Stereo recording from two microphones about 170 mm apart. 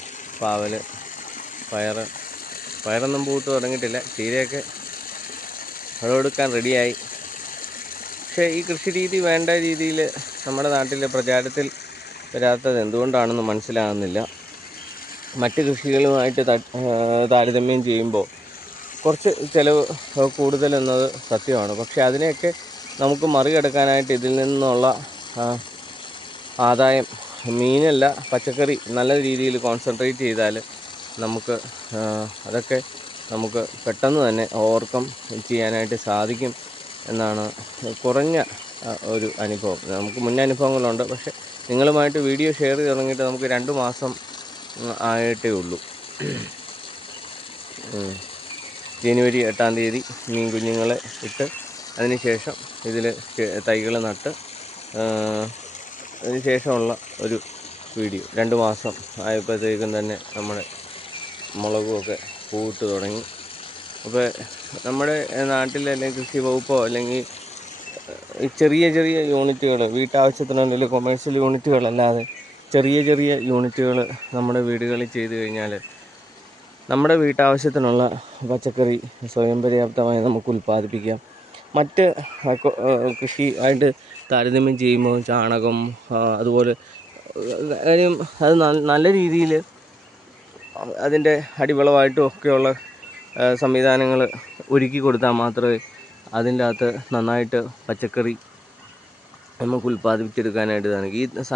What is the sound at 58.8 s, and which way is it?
Speech, centre (ahead or behind).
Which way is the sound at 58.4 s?
10° right (ahead or behind).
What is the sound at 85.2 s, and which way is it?
Speech, 45° right (ahead or behind).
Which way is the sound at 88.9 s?
10° right (ahead or behind).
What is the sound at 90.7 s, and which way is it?
Speech, centre (ahead or behind).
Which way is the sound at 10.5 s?
20° right (ahead or behind).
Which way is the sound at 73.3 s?
25° right (ahead or behind).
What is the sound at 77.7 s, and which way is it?
Speech, 25° right (ahead or behind).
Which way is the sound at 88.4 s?
25° right (ahead or behind).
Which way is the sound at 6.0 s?
5° right (ahead or behind).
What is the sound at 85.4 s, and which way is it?
Speech, 70° right (ahead or behind).